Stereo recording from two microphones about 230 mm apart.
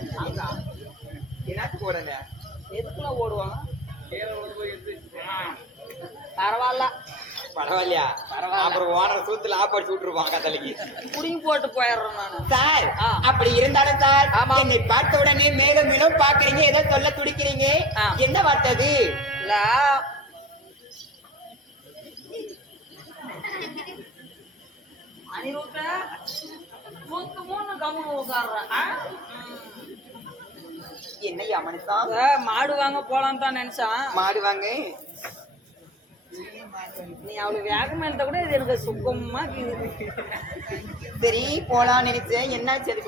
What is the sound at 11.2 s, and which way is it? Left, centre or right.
Speech, centre.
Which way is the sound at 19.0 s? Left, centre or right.
Centre.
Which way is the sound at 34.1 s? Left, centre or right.
Centre.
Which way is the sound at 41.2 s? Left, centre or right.
Centre.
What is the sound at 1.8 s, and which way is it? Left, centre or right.
A man's voice, centre.